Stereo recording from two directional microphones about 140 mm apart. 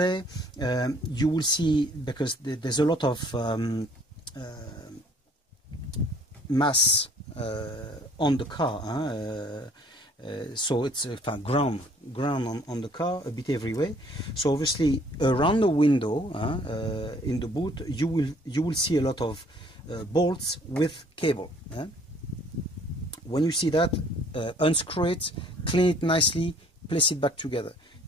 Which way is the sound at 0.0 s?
30° left (ahead or behind).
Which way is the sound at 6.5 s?
35° left (ahead or behind).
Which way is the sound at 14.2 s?
35° left (ahead or behind).